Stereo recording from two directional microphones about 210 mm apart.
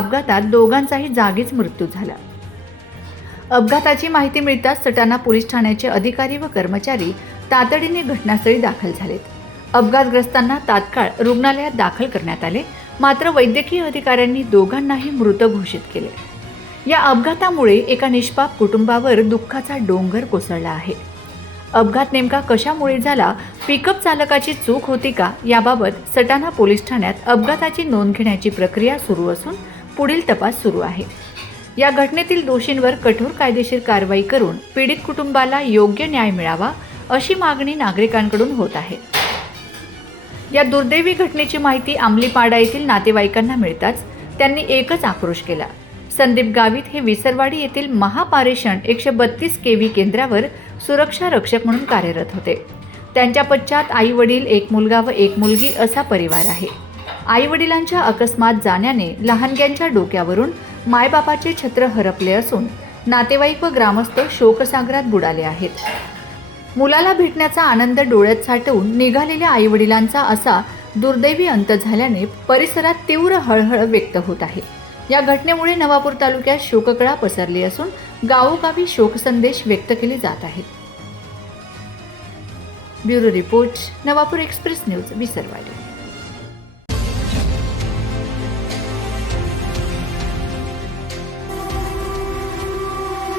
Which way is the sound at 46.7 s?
10° left (ahead or behind).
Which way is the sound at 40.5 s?
10° left (ahead or behind).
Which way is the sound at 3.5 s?
15° left (ahead or behind).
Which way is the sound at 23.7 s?
10° left (ahead or behind).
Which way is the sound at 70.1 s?
20° left (ahead or behind).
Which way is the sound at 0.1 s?
15° left (ahead or behind).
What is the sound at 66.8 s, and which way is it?
A woman's voice, 15° left (ahead or behind).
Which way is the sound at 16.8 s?
10° left (ahead or behind).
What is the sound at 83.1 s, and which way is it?
A woman's voice, 20° left (ahead or behind).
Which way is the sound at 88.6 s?
Centre (ahead or behind).